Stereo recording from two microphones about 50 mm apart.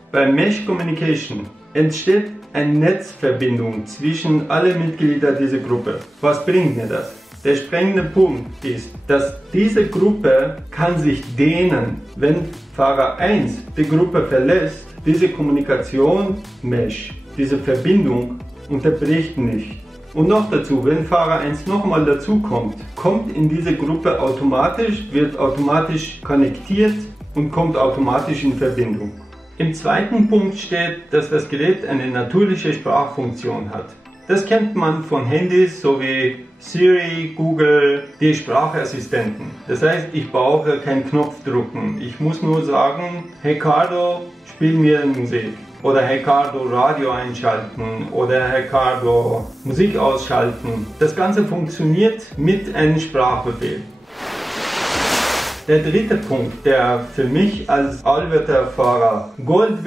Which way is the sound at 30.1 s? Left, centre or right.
Centre.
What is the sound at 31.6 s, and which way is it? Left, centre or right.
A man's voice, centre.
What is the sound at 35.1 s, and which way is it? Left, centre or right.
Speech, centre.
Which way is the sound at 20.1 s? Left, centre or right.
Centre.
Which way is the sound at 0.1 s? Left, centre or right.
Centre.